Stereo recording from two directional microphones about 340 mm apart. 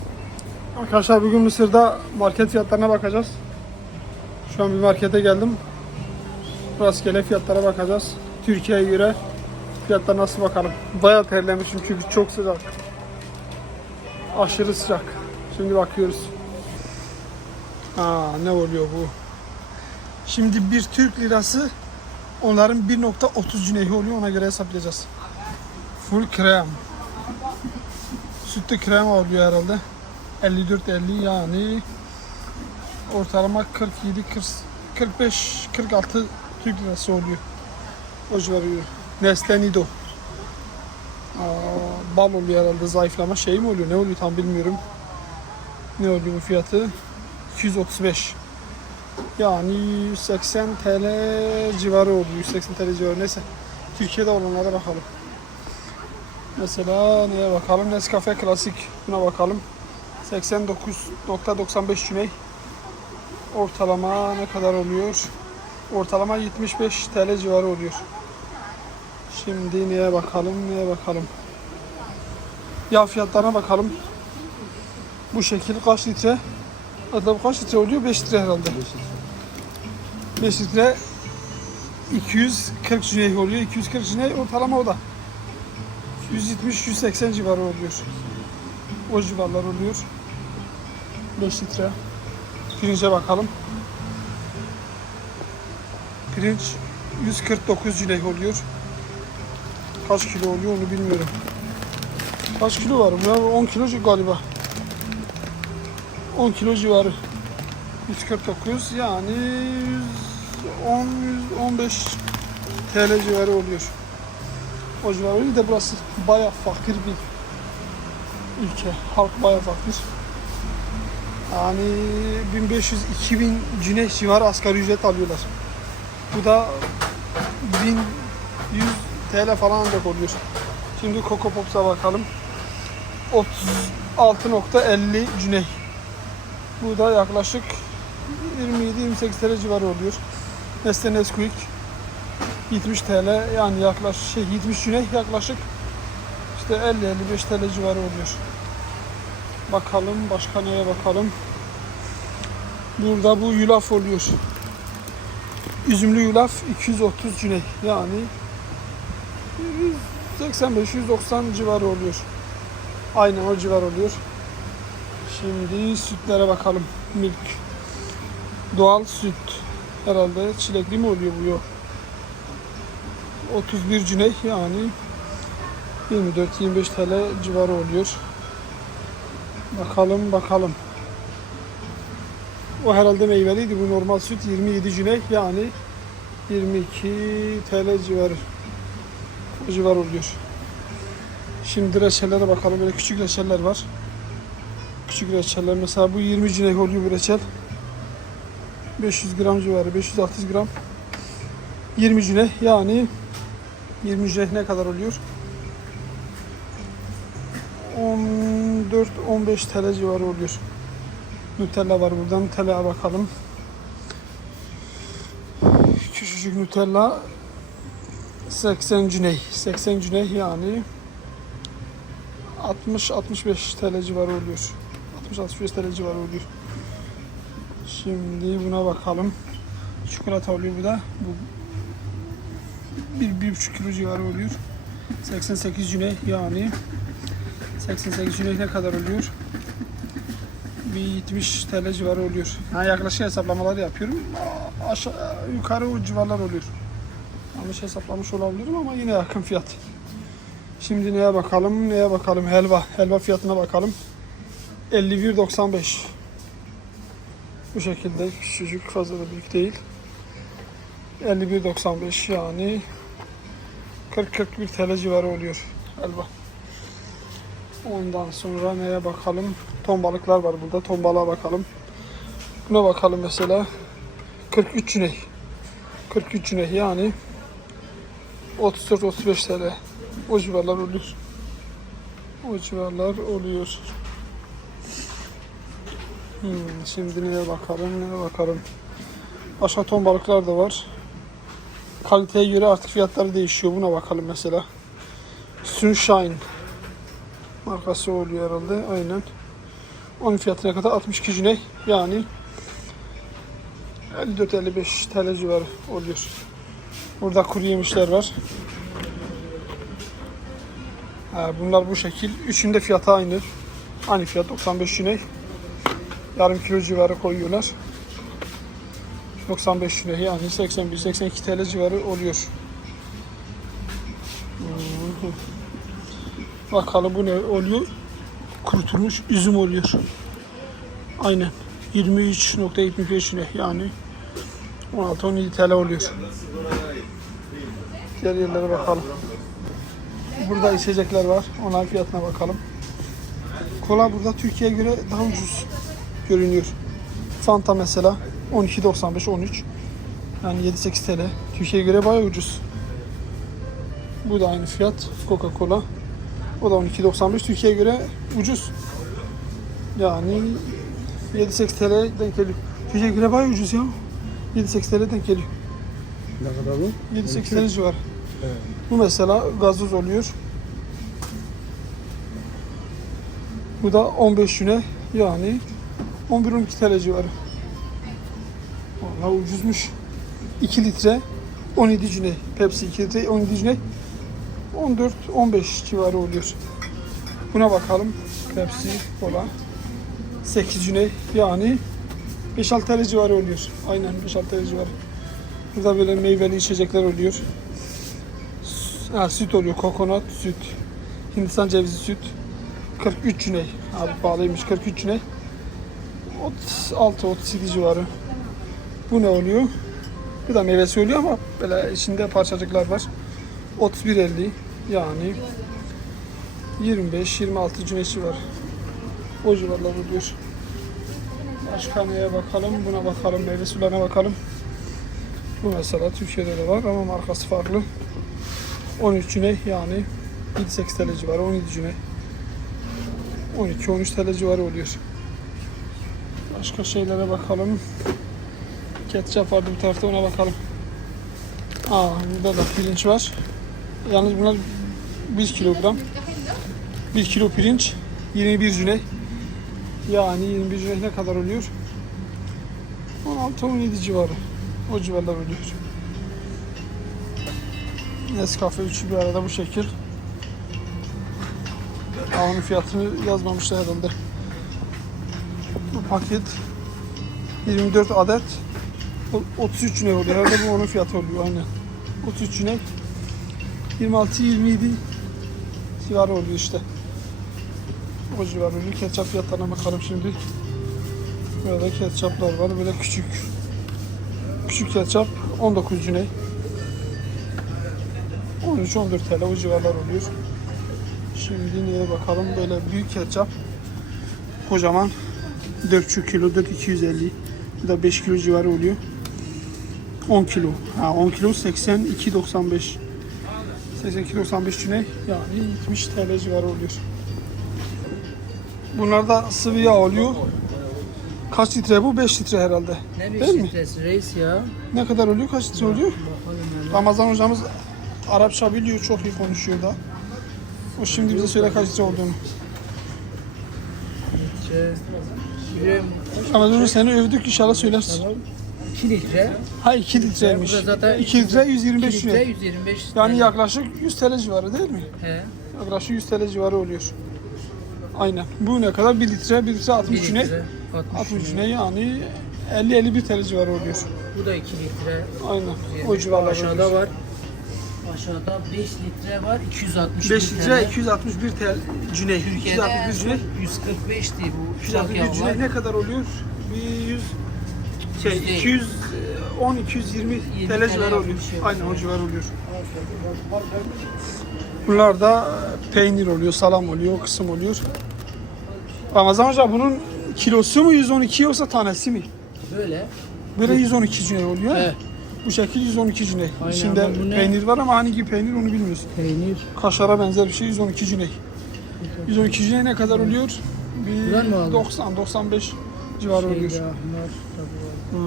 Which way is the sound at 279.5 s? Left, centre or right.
Centre.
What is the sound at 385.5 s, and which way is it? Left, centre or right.
Speech, centre.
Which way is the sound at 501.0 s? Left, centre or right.
Centre.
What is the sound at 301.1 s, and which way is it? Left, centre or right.
Speech, right.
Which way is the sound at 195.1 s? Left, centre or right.
Centre.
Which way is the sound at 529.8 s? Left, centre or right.
Centre.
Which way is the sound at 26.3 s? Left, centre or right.
Centre.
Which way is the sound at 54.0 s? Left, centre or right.
Centre.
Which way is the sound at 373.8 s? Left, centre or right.
Centre.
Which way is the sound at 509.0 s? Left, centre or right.
Centre.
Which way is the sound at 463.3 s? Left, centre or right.
Centre.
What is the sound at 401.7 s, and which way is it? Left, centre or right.
Speech, centre.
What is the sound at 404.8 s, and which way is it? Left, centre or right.
Speech, right.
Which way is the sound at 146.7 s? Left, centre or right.
Centre.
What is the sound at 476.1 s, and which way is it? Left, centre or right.
Speech, centre.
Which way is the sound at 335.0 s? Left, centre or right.
Centre.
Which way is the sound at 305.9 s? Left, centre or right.
Centre.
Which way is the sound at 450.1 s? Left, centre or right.
Centre.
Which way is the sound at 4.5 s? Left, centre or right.
Centre.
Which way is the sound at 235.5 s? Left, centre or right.
Centre.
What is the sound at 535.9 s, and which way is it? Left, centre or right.
Speech, centre.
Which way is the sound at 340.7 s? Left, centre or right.
Centre.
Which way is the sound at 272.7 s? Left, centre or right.
Centre.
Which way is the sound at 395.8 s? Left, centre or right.
Centre.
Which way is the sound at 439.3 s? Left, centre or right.
Centre.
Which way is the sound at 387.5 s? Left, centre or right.
Centre.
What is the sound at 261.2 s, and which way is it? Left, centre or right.
Speech, centre.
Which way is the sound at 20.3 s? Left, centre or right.
Centre.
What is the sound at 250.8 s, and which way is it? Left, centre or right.
Speech, centre.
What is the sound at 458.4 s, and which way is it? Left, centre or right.
Speech, centre.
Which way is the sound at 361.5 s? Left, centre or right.
Centre.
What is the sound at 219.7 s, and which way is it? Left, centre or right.
Speech, right.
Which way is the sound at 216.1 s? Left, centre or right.
Right.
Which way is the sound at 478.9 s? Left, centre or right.
Centre.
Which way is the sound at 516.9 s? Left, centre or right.
Centre.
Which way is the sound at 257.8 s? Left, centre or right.
Centre.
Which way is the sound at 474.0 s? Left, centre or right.
Centre.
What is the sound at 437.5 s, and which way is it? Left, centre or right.
Speech, centre.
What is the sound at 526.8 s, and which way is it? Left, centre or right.
Speech, centre.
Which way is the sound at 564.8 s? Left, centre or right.
Centre.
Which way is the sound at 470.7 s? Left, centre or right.
Centre.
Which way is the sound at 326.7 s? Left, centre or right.
Centre.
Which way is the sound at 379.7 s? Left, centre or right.
Centre.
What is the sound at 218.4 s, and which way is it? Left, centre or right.
Speech, centre.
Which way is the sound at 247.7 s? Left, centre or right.
Centre.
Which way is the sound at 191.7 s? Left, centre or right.
Centre.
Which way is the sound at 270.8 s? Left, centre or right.
Centre.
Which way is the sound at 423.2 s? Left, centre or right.
Centre.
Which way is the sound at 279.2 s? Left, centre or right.
Centre.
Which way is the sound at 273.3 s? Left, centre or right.
Centre.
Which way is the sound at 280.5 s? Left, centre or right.
Centre.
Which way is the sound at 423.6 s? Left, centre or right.
Centre.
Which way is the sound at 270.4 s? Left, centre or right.
Centre.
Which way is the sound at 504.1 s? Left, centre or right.
Centre.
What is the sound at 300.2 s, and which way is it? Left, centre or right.
Speech, centre.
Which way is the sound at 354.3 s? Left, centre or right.
Centre.